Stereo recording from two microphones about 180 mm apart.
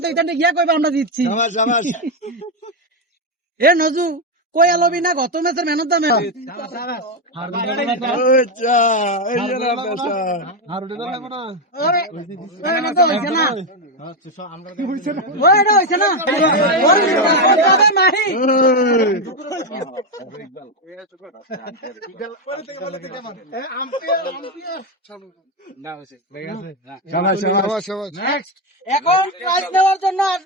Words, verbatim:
ইয়া কইবা আমরা জিতছি এ নজু কই আলবি না গত ম্যাচের ম্যান অফ দ্য ম্যাচ আচ্ছা এই না পেশা আর উঠে যাবে না ওরে ওরে না তো হইছে না আচ্ছা আমরা হইছে না ওরে না হইছে না ওরে যাবে মাহি ইগল পরে থেকে বলে দিতে মান এ আম্পায়ার আম্পায়ার চলো না হইছে ঠিক আছে শাবাশ শাবাশ শাবাশ নেক্সট এখন প্রাইজ নেওয়ার জন্য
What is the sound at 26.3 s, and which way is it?
A man's voice, 60° left (ahead or behind).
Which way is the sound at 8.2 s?
50° left (ahead or behind).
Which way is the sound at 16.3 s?
70° left (ahead or behind).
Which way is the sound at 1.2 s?
45° left (ahead or behind).